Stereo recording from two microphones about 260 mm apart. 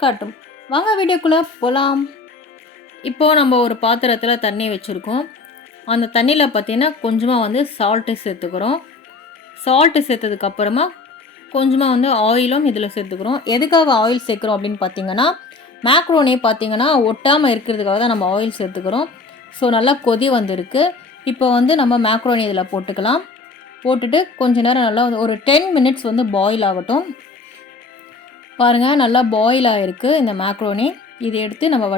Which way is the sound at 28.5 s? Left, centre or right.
Centre.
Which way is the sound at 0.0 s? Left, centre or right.
Left.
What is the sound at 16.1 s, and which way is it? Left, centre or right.
Speech, centre.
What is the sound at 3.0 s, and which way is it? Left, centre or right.
Speech, left.